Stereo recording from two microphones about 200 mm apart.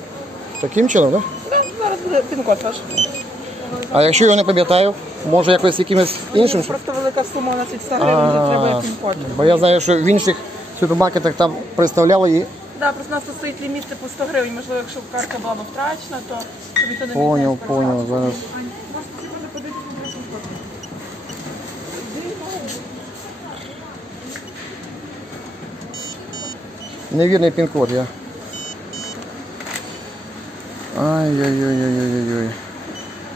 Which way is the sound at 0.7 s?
40° right (ahead or behind).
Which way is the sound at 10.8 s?
15° right (ahead or behind).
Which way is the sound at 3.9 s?
30° right (ahead or behind).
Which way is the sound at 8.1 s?
25° right (ahead or behind).